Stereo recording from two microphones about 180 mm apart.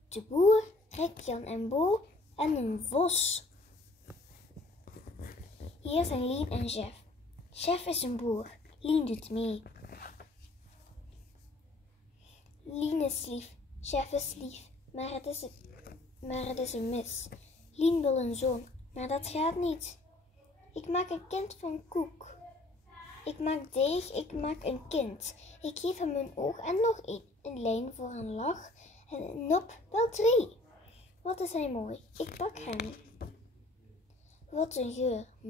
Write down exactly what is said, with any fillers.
de boer, Rekjan en Bo en een vos. Hier zijn Lien en Jeff. Jeff is een boer. Lien doet mee. Lien is lief. Jeff is lief. Maar het is, maar het is een mis. Lien wil een zoon. Maar dat gaat niet. Ik maak een kind van koek. Ik maak deeg. Ik maak een kind. Ik geef hem een oog en nog één. Een lijn voor een lach. En een nop, wel twee. Wat is hij mooi. Ik pak hem. Wat een geur.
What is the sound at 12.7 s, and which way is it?
A child's voice, 35° left (ahead or behind).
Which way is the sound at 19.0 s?
35° left (ahead or behind).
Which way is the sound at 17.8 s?
35° left (ahead or behind).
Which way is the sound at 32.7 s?
55° left (ahead or behind).